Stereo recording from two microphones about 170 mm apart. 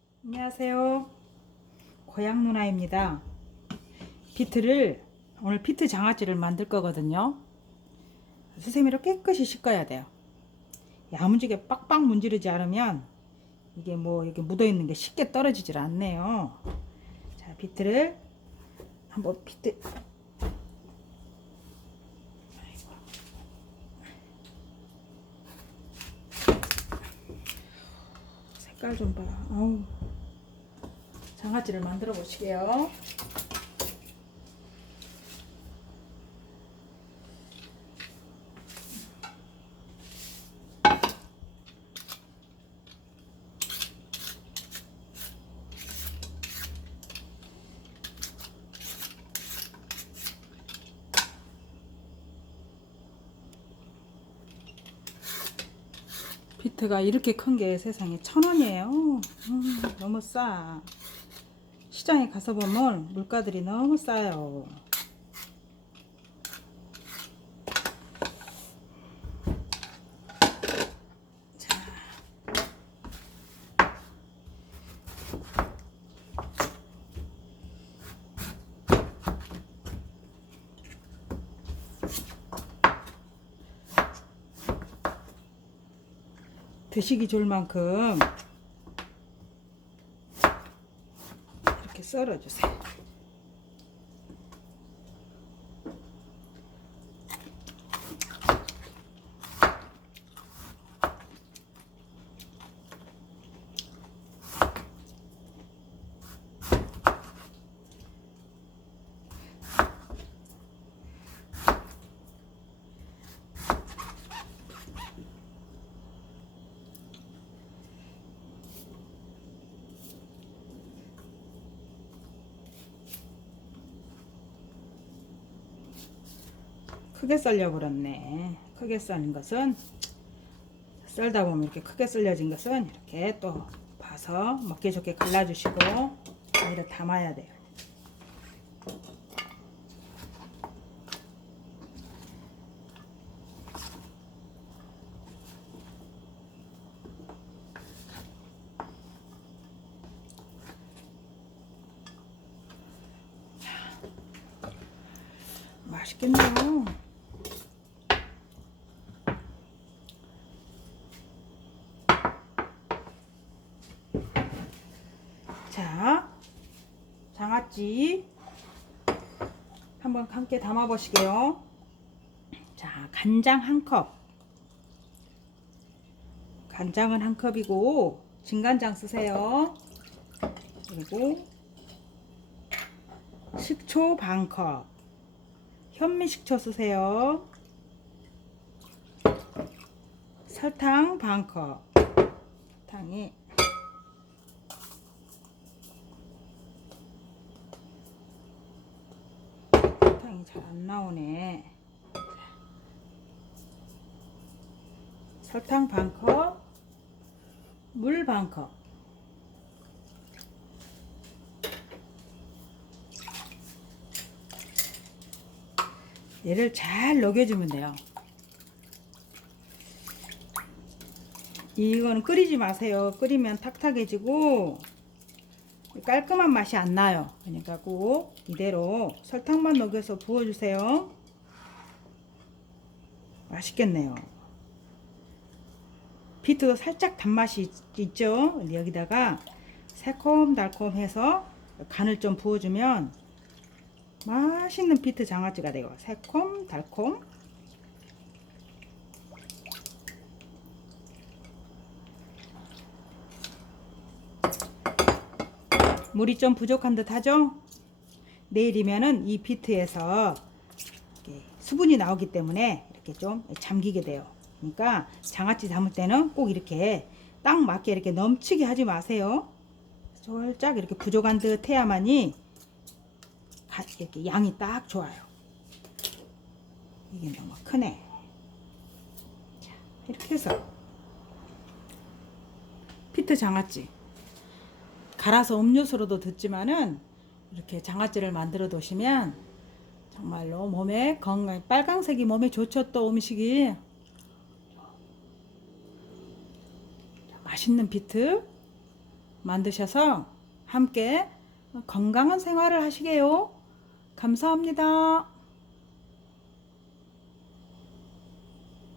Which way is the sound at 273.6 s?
35° left (ahead or behind).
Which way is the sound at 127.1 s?
40° left (ahead or behind).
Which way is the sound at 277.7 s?
40° left (ahead or behind).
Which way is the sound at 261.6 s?
40° left (ahead or behind).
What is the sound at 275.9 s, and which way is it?
Typewriter, 25° left (ahead or behind).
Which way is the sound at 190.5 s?
60° left (ahead or behind).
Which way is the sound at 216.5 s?
45° left (ahead or behind).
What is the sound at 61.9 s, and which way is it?
A woman's voice, 30° left (ahead or behind).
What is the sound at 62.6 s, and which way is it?
Speech, 15° left (ahead or behind).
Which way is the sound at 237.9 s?
45° left (ahead or behind).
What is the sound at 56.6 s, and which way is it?
A woman's voice, 30° left (ahead or behind).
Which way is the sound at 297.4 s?
40° left (ahead or behind).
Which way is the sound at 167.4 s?
55° left (ahead or behind).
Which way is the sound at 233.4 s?
45° left (ahead or behind).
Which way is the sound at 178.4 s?
55° left (ahead or behind).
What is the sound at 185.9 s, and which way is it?
Speech, 40° left (ahead or behind).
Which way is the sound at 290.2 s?
40° left (ahead or behind).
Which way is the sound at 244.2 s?
45° left (ahead or behind).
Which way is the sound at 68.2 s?
10° left (ahead or behind).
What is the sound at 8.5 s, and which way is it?
Speech, 40° left (ahead or behind).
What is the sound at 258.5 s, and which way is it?
Speech, 40° left (ahead or behind).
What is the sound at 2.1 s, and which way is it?
Speech, 50° left (ahead or behind).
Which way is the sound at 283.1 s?
50° left (ahead or behind).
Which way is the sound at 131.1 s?
40° left (ahead or behind).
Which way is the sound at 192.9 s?
50° left (ahead or behind).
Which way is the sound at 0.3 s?
45° left (ahead or behind).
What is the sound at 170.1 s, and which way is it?
Speech, 55° left (ahead or behind).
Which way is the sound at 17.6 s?
45° left (ahead or behind).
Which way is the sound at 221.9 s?
50° left (ahead or behind).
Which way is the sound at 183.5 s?
55° left (ahead or behind).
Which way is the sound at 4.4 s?
40° left (ahead or behind).